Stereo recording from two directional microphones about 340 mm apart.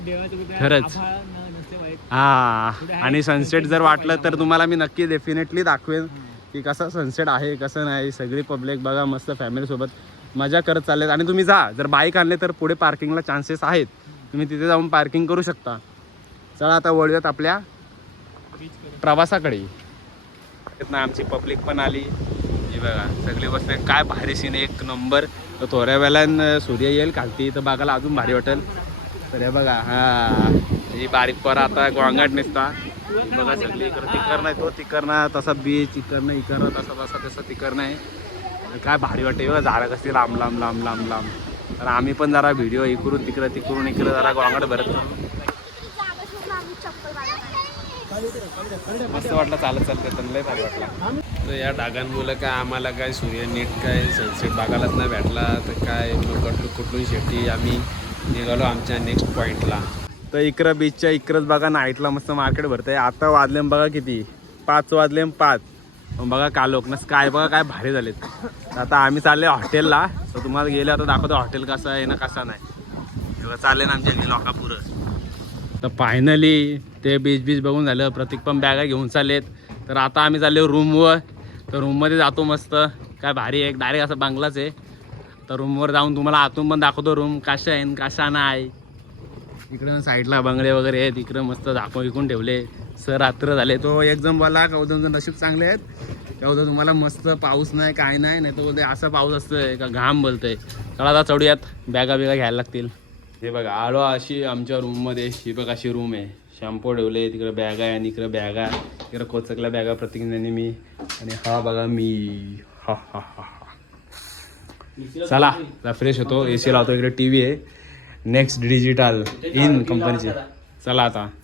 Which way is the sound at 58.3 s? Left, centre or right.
Centre.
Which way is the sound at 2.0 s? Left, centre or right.
Centre.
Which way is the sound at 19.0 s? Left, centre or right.
Centre.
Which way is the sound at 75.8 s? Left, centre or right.
Centre.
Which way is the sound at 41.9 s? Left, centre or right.
Centre.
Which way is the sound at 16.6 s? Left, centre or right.
Centre.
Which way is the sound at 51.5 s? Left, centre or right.
Centre.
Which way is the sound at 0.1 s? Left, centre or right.
Left.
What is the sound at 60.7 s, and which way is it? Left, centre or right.
Speech, centre.